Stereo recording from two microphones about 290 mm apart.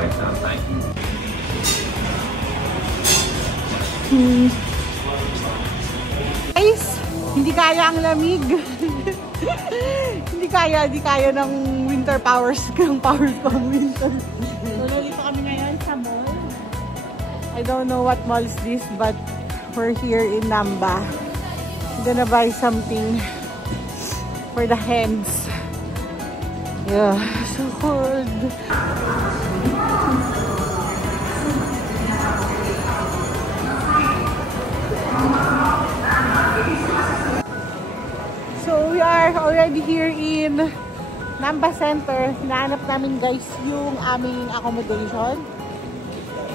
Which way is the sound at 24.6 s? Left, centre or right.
Centre.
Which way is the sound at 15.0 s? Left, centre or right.
Right.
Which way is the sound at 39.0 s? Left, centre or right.
Centre.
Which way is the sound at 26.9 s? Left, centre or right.
Centre.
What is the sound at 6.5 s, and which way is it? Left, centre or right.
Music, centre.